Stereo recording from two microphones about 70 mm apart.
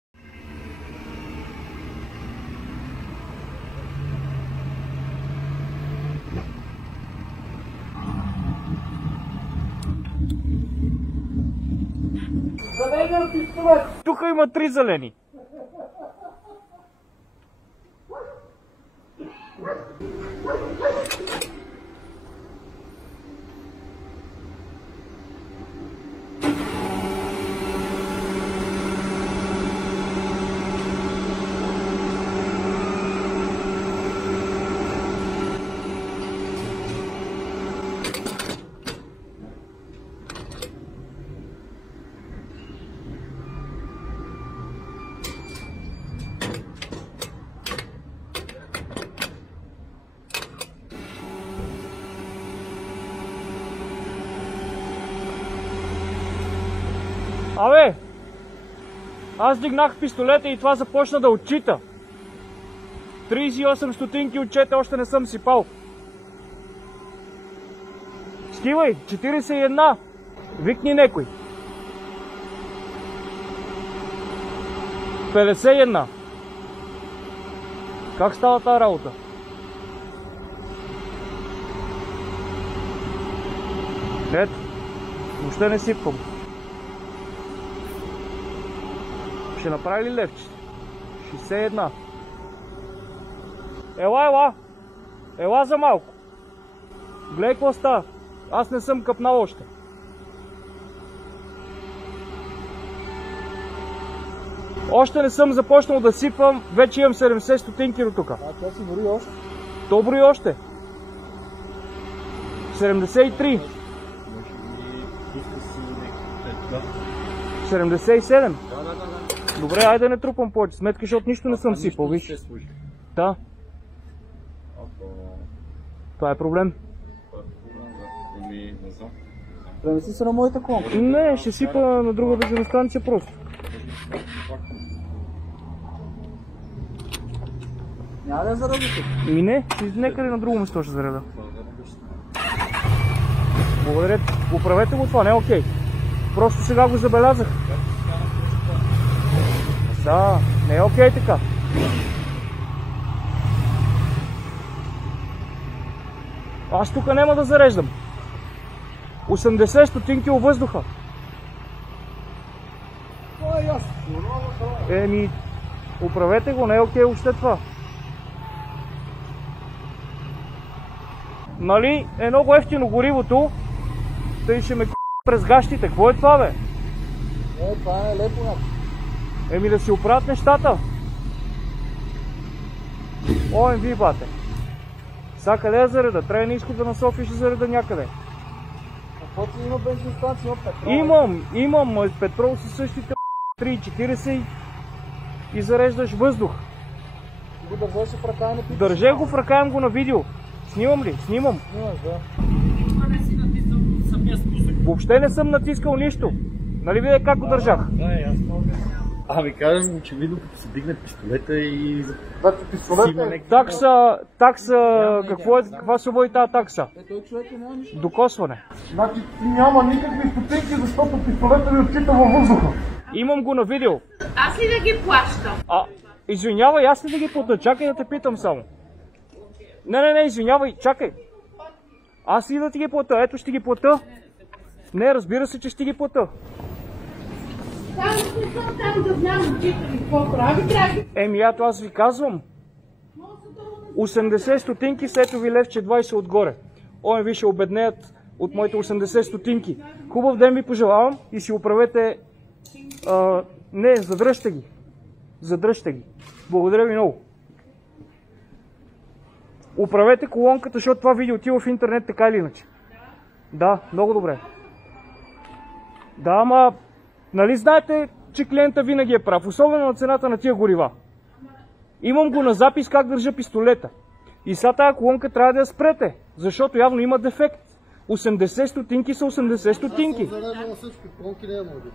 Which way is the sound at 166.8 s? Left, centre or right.
Centre.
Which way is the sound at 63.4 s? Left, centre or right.
Centre.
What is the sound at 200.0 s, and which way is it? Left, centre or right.
Speech, centre.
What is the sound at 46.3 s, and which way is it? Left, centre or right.
Vehicle, centre.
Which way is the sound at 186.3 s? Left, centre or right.
Right.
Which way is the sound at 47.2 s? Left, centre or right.
Centre.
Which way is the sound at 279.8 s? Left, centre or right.
Centre.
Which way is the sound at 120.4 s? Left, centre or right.
Right.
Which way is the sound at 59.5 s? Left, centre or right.
Centre.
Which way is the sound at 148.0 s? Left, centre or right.
Left.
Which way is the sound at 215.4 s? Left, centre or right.
Right.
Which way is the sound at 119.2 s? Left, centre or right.
Left.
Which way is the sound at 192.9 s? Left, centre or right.
Centre.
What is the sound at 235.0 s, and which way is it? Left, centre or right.
Speech, right.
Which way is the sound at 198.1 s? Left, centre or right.
Centre.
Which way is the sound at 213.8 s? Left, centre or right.
Right.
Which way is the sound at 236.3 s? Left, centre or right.
Centre.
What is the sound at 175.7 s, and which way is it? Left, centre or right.
Speech, centre.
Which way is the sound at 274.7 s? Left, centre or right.
Right.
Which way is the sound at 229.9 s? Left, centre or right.
Right.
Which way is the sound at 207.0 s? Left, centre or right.
Right.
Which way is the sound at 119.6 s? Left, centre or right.
Centre.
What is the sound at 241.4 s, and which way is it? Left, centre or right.
A man's voice, right.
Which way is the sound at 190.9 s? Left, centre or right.
Centre.